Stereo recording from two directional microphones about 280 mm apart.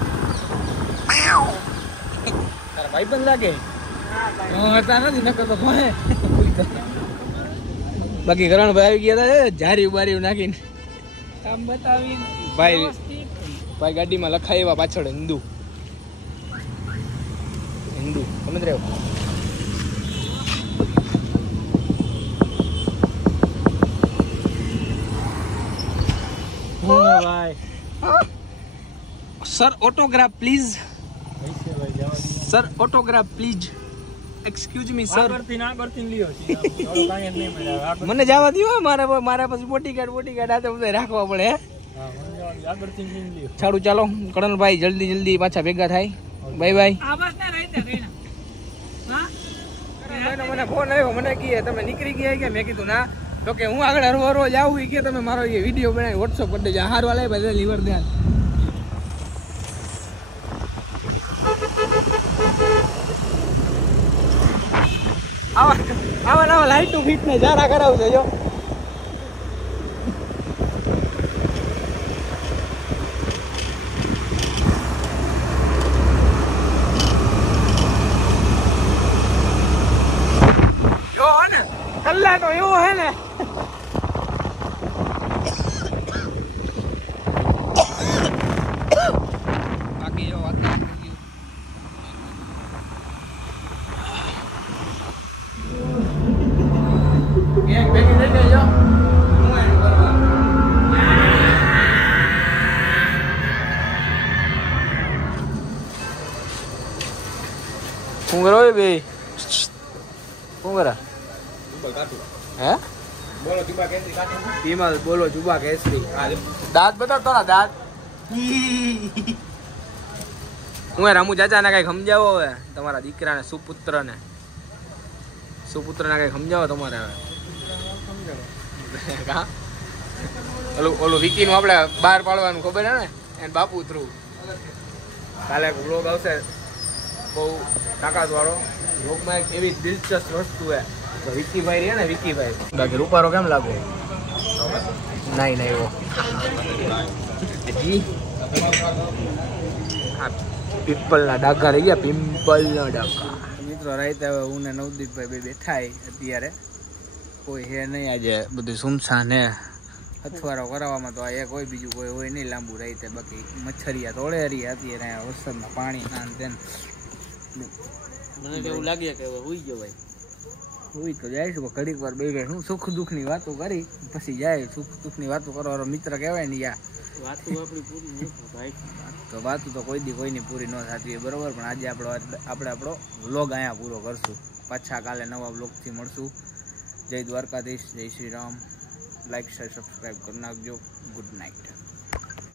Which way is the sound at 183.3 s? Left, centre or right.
Centre.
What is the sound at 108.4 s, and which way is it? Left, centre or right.
Speech, centre.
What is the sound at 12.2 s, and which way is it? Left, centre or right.
Speech, centre.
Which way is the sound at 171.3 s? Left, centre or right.
Centre.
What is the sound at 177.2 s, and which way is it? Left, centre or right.
Speech, centre.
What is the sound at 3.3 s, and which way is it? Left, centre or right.
Speech, left.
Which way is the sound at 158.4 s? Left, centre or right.
Centre.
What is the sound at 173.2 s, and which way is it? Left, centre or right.
Cricket, centre.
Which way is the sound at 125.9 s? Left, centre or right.
Centre.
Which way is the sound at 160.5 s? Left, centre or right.
Centre.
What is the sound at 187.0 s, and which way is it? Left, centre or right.
Cricket, centre.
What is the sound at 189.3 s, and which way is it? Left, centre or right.
Cricket, centre.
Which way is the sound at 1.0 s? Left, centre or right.
Centre.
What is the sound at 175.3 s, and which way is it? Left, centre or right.
Speech, centre.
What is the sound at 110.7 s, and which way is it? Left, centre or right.
Speech, centre.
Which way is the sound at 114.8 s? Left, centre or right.
Centre.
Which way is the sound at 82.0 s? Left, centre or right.
Centre.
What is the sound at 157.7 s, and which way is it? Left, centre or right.
Speech, centre.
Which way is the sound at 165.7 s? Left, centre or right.
Centre.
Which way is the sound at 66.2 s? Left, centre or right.
Centre.